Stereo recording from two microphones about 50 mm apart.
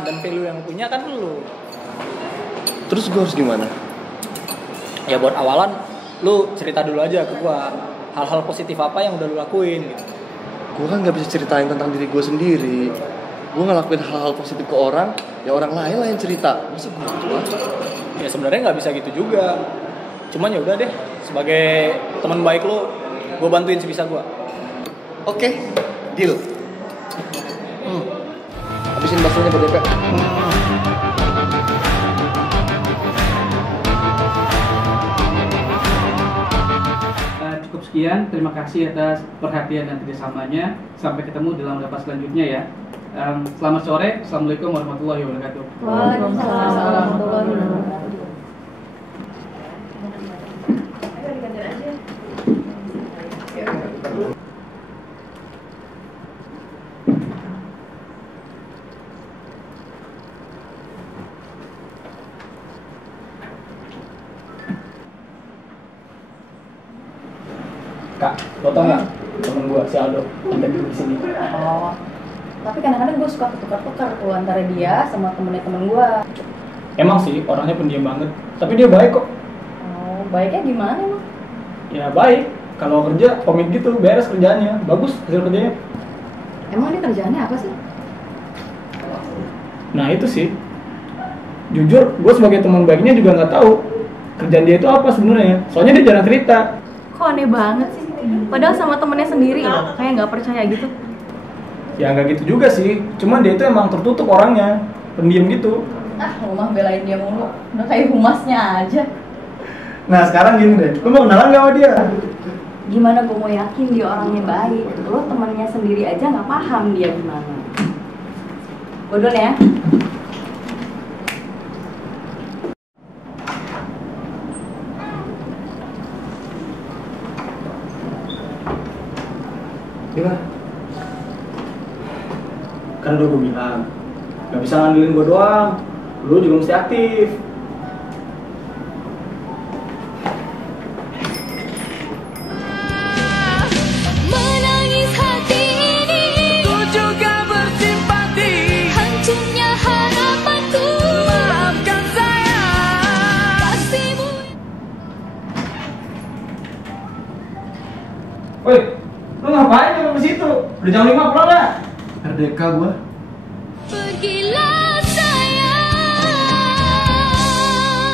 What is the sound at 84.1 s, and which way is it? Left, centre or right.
Speech, centre.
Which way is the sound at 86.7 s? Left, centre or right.
Right.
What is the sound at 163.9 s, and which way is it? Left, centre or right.
Music, centre.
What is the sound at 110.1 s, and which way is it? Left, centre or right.
A woman's voice, centre.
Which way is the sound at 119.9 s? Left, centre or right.
Centre.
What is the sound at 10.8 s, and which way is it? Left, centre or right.
Speech, centre.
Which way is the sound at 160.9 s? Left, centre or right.
Centre.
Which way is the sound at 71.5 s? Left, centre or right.
Centre.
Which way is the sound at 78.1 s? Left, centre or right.
Right.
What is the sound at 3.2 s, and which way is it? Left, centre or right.
Speech, centre.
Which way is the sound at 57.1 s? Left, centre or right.
Centre.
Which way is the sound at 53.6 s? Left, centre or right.
Left.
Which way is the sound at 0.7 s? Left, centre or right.
Right.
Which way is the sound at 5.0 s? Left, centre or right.
Right.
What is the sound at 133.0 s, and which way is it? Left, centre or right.
A man's voice, centre.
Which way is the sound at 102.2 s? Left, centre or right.
Centre.